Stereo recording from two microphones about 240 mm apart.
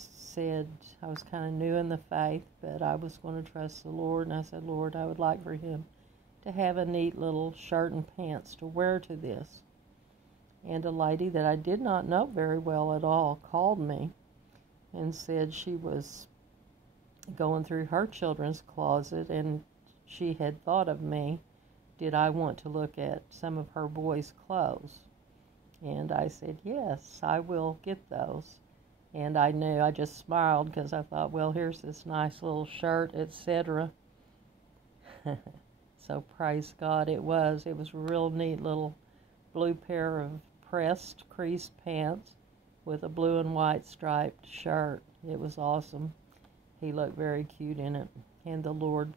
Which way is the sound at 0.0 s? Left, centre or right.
Right.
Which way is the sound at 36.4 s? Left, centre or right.
Right.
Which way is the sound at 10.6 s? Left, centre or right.
Right.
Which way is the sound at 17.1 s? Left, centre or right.
Right.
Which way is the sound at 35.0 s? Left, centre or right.
Right.